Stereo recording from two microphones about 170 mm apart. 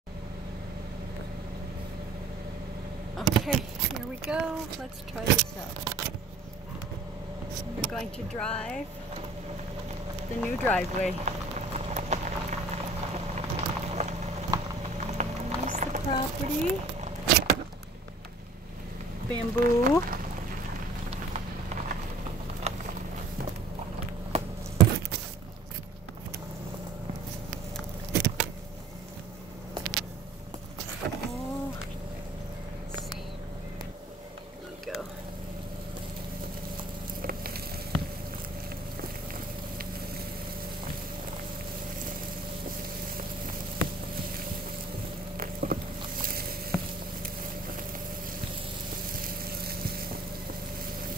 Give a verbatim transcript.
Okay, here we go. Let's try this out. We're going to drive the new driveway. There's the property. Bamboo. Oh, let's see. There we go.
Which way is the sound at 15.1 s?
45° right (ahead or behind).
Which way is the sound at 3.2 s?
Centre (ahead or behind).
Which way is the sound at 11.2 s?
40° right (ahead or behind).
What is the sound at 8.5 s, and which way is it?
Speech, 5° left (ahead or behind).